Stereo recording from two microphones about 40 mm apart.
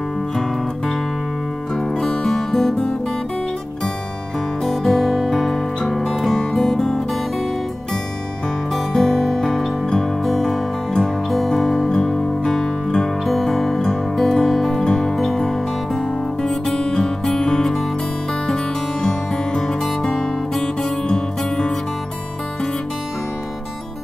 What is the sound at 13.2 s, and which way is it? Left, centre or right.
Music, centre.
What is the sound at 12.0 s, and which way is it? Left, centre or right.
Music, centre.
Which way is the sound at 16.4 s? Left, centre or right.
Centre.